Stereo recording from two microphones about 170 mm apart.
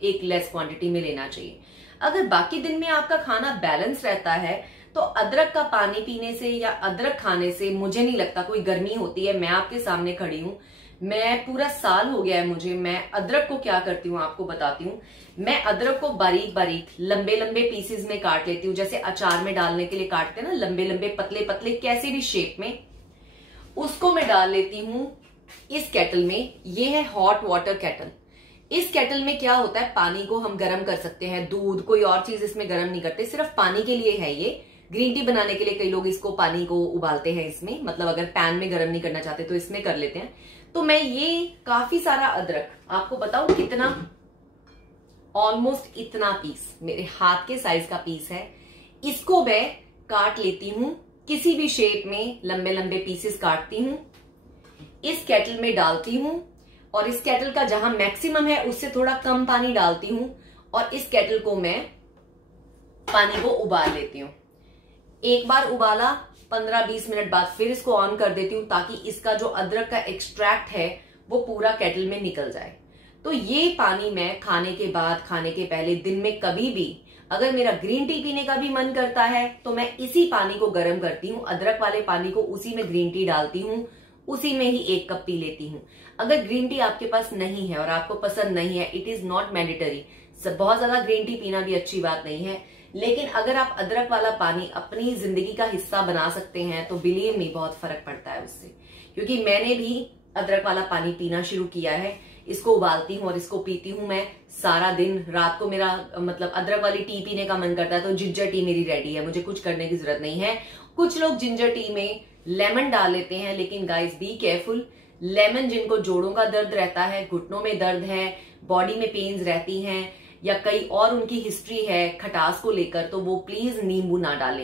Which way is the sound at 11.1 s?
5° right (ahead or behind).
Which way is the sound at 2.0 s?
5° right (ahead or behind).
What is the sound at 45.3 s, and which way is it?
A woman's voice, 10° right (ahead or behind).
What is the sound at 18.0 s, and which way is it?
A woman's voice, 5° right (ahead or behind).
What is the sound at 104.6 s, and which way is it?
Speech, 10° right (ahead or behind).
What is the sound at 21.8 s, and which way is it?
A woman's voice, 5° right (ahead or behind).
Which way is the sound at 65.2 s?
15° right (ahead or behind).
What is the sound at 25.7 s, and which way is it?
A woman's voice, 15° right (ahead or behind).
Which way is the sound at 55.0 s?
10° right (ahead or behind).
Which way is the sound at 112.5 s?
10° right (ahead or behind).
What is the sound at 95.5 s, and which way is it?
A woman's voice, 15° right (ahead or behind).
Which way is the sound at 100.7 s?
10° right (ahead or behind).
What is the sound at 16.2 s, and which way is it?
Speech, 10° right (ahead or behind).